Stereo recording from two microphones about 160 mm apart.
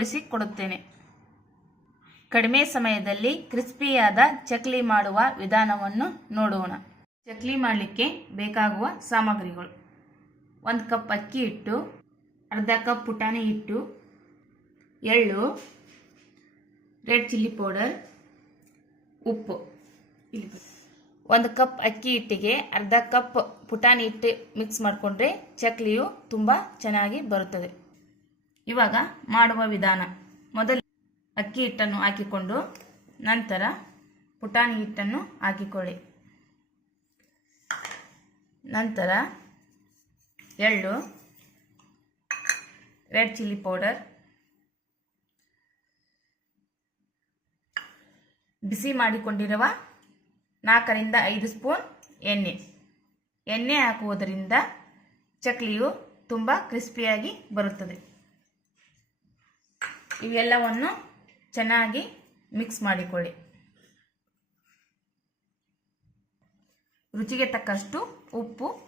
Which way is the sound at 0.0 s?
Centre (ahead or behind).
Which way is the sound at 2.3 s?
5° right (ahead or behind).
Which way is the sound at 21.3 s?
40° left (ahead or behind).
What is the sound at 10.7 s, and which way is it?
A woman's voice, 10° right (ahead or behind).